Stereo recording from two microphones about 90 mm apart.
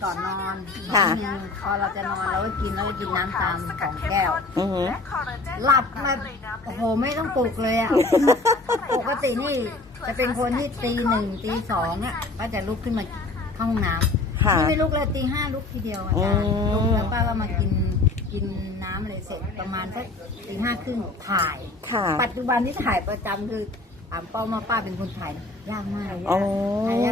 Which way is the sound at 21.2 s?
40° right (ahead or behind).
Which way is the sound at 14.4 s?
35° right (ahead or behind).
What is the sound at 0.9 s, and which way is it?
A woman's voice, 45° right (ahead or behind).